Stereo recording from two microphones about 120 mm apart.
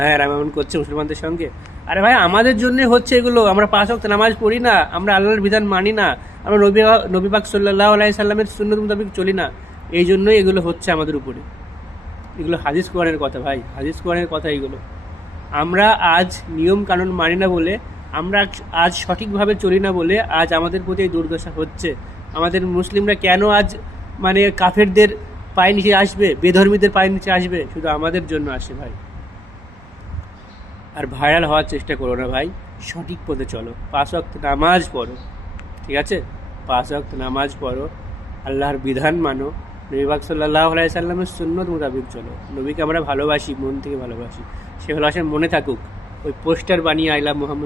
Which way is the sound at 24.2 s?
25° right (ahead or behind).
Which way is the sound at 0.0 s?
20° right (ahead or behind).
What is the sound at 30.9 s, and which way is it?
A man's voice, 20° right (ahead or behind).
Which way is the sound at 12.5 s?
20° right (ahead or behind).